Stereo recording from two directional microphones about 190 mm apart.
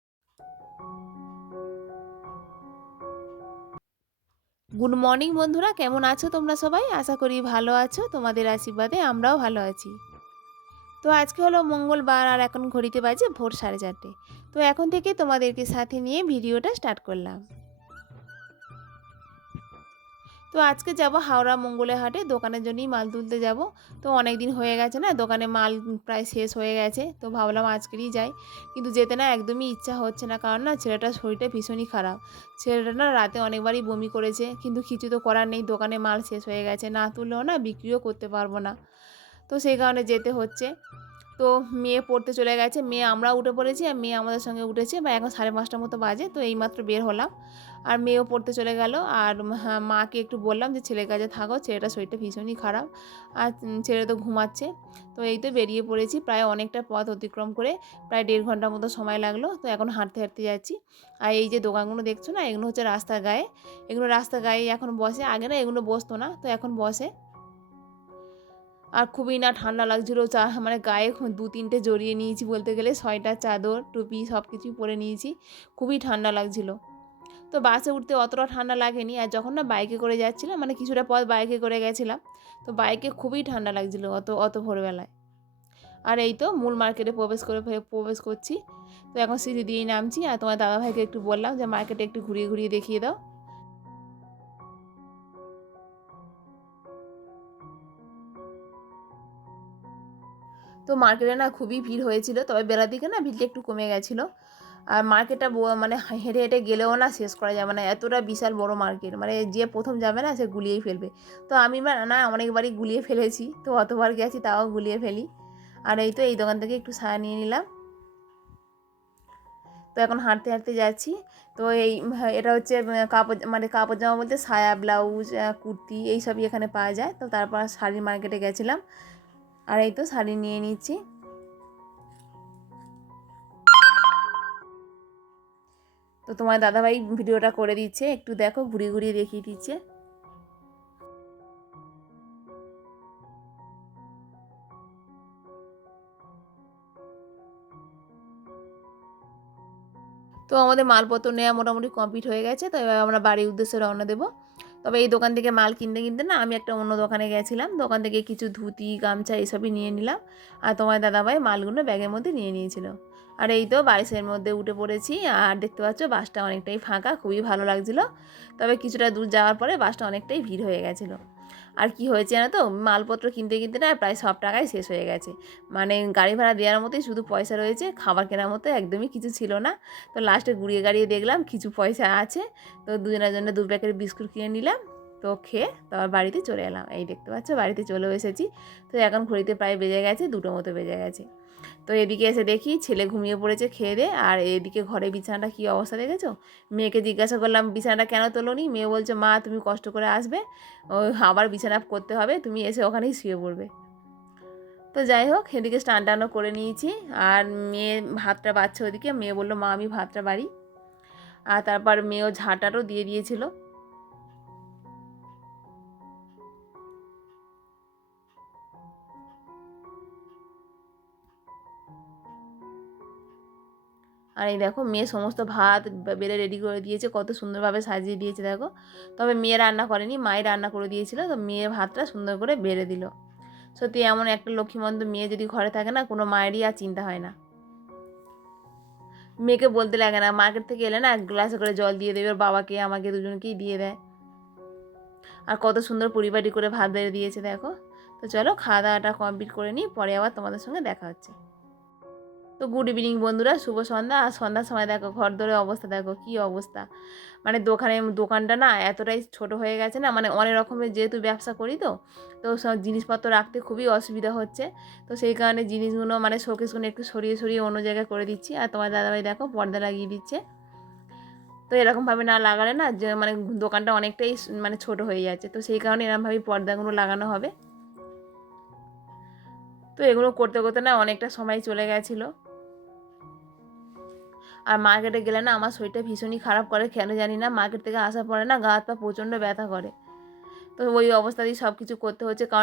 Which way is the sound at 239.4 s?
15° right (ahead or behind).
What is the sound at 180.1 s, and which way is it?
Speech, 25° right (ahead or behind).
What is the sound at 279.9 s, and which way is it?
Speech, 15° right (ahead or behind).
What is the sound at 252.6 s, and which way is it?
Speech, 15° right (ahead or behind).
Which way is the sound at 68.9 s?
35° right (ahead or behind).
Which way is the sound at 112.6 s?
20° right (ahead or behind).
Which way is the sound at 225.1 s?
10° right (ahead or behind).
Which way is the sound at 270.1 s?
15° right (ahead or behind).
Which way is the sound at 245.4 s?
10° right (ahead or behind).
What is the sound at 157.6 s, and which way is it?
A woman's voice, 25° right (ahead or behind).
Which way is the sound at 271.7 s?
15° right (ahead or behind).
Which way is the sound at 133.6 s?
90° right.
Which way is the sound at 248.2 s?
15° right (ahead or behind).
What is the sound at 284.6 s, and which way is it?
Speech, 15° right (ahead or behind).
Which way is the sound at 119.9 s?
15° right (ahead or behind).